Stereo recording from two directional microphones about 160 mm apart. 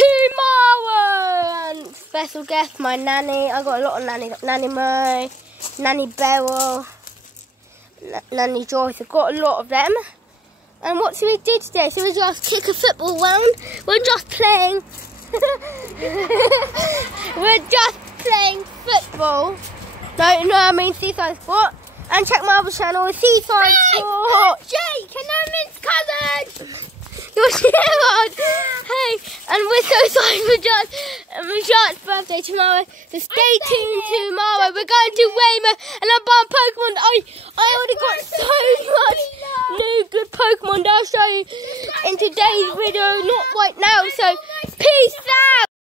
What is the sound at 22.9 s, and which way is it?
A child's voice, 15° right (ahead or behind).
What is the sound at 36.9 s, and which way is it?
A woman's voice, 35° right (ahead or behind).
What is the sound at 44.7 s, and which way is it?
A woman's voice, 10° right (ahead or behind).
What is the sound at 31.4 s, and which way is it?
A woman's voice, 10° right (ahead or behind).